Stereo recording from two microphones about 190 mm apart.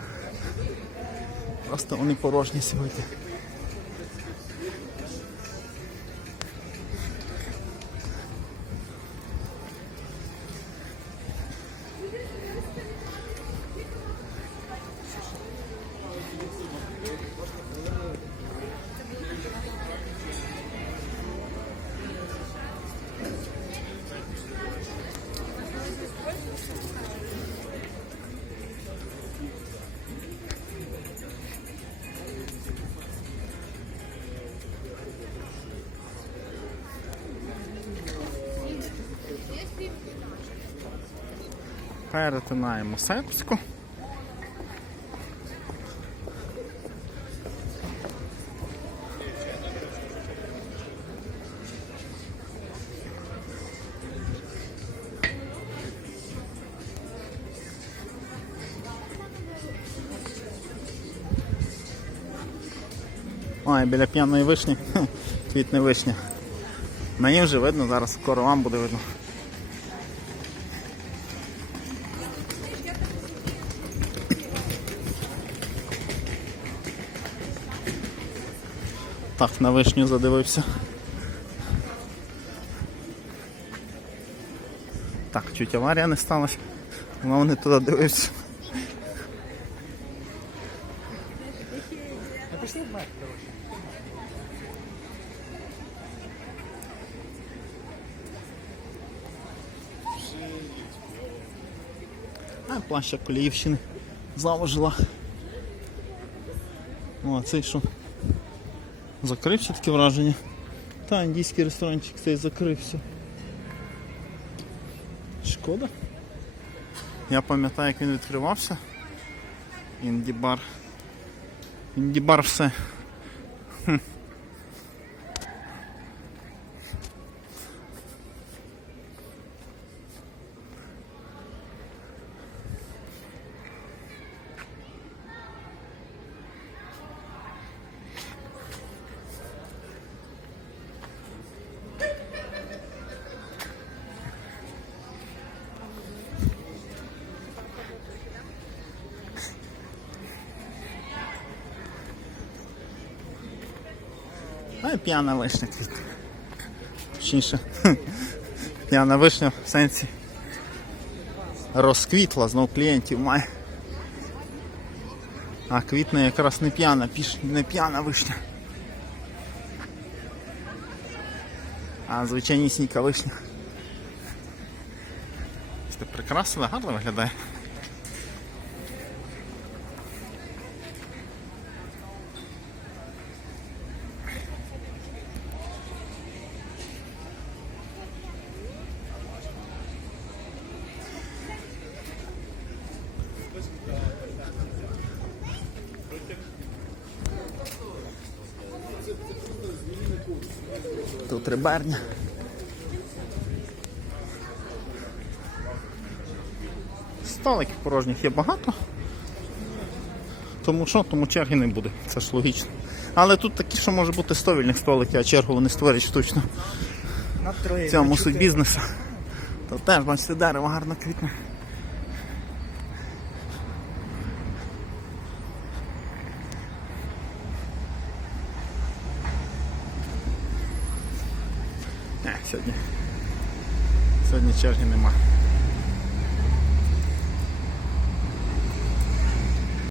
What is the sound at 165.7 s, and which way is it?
Speech, 20° left (ahead or behind).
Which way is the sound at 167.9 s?
15° left (ahead or behind).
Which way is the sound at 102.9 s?
40° left (ahead or behind).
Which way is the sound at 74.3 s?
15° left (ahead or behind).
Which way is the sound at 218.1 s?
15° left (ahead or behind).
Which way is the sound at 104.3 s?
30° left (ahead or behind).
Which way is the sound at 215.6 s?
20° left (ahead or behind).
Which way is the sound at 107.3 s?
40° left (ahead or behind).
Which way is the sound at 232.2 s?
5° left (ahead or behind).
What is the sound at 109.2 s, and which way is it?
Speech, 25° left (ahead or behind).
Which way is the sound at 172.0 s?
10° left (ahead or behind).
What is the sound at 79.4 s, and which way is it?
Speech, 35° left (ahead or behind).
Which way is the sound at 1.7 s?
20° left (ahead or behind).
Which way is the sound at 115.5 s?
45° left (ahead or behind).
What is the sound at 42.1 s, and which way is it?
Speech, 10° left (ahead or behind).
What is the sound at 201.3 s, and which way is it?
Speech, 15° left (ahead or behind).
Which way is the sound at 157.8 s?
15° left (ahead or behind).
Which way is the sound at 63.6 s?
15° left (ahead or behind).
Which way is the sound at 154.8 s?
25° left (ahead or behind).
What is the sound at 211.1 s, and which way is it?
Speech, 10° left (ahead or behind).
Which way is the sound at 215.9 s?
20° left (ahead or behind).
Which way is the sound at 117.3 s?
15° left (ahead or behind).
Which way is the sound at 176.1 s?
10° left (ahead or behind).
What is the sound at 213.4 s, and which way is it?
Speech, 30° left (ahead or behind).